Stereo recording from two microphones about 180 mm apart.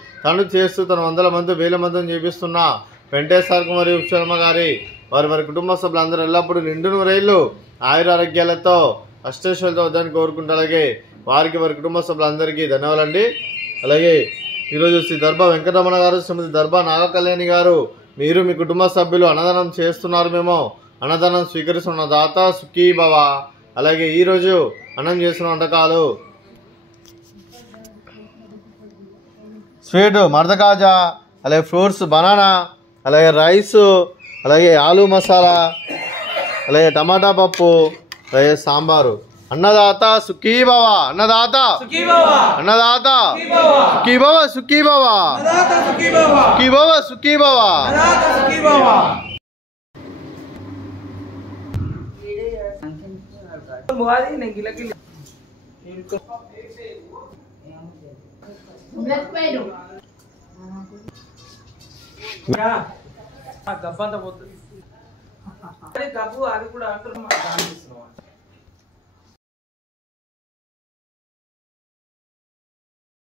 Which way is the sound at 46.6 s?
Centre (ahead or behind).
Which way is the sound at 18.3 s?
25° right (ahead or behind).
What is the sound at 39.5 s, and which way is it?
A man's voice, 5° left (ahead or behind).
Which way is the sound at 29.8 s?
5° left (ahead or behind).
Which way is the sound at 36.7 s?
15° left (ahead or behind).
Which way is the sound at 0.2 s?
20° right (ahead or behind).